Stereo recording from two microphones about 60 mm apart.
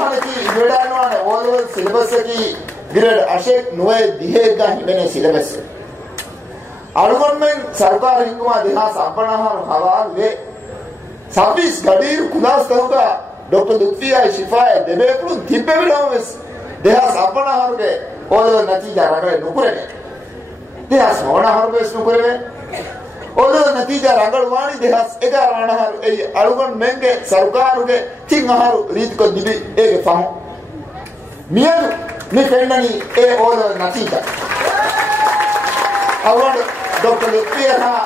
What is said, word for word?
మనకి ఇవ్వడాను అనే ఓ level syllabus కి గ్రేడ్ అషేక్ නොවේ දිහෙක හිමනේ සිලබස් අනුගමන सरकार හිඟුමා දෙහා සම්පන්නහර හවාල් වේ සබ්බිස් ගඩීරු කුලාස් තවුගා डॉक्टर लुत्फिया शिफा දෙබේකුළු තිබ්බෙවිලොමස් දෙහා සම්පන්නහරගේ ඕ ලෙවල් නතිජා රගලේ නුකුරනේ දෙහා සෝනහරගේ නුකුරනේ ඕ ලෙවල් නතිජා රගල වාණි දෙහා එගාරවනහර ඒ අනුගමන මෙන්ගේ सरकारගේ තින් අහරු රීතිකො දිබි ඒගේ ෆහු මියදු මේ පෙන්නනි ඒ ඕ ලෙවල් නතිජා අවුරුදු डॉक्टर लुत्फिया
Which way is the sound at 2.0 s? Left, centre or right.
Right.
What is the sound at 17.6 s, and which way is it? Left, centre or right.
A man's voice, right.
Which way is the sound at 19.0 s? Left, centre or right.
Right.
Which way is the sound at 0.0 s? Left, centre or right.
Right.